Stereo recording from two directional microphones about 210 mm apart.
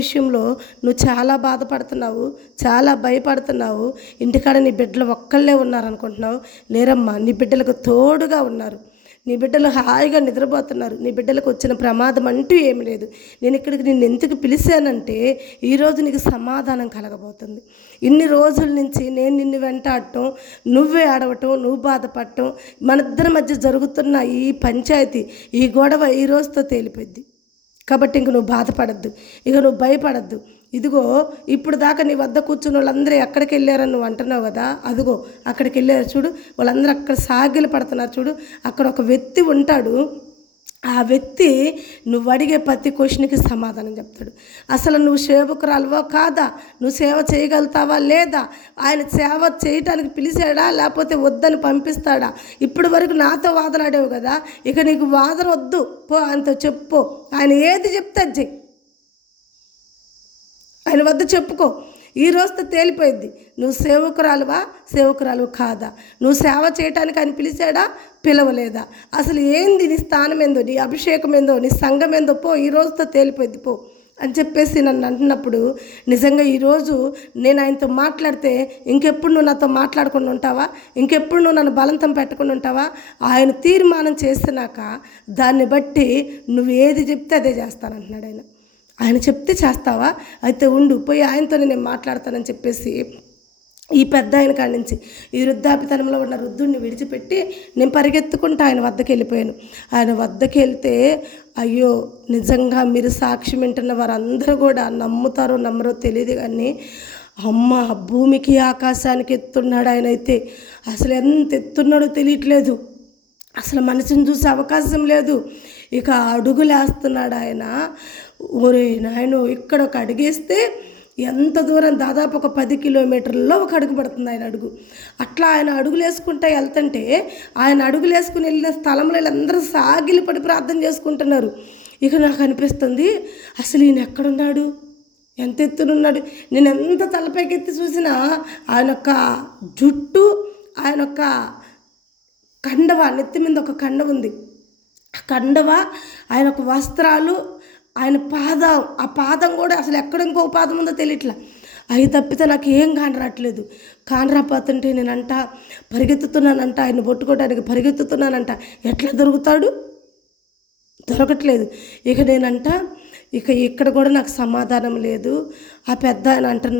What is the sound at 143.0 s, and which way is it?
A woman's voice, 45° left (ahead or behind).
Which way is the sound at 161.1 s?
45° left (ahead or behind).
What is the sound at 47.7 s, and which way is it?
A woman's voice, 45° left (ahead or behind).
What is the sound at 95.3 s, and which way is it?
A man's voice, 45° left (ahead or behind).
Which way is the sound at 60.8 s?
45° left (ahead or behind).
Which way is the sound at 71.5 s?
45° left (ahead or behind).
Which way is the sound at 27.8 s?
50° left (ahead or behind).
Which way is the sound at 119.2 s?
45° left (ahead or behind).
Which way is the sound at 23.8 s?
45° left (ahead or behind).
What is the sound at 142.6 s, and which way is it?
A woman's voice, 45° left (ahead or behind).